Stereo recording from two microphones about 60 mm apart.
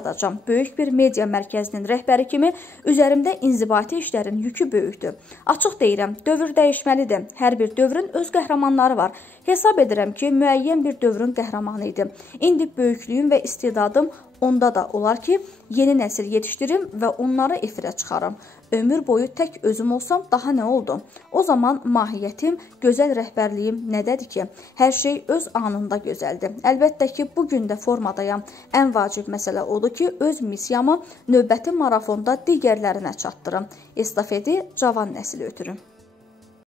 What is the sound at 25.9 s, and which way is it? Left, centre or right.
A woman's voice, left.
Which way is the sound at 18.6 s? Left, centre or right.
Left.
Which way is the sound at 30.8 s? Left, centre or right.
Left.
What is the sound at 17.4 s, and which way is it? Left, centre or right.
Speech, left.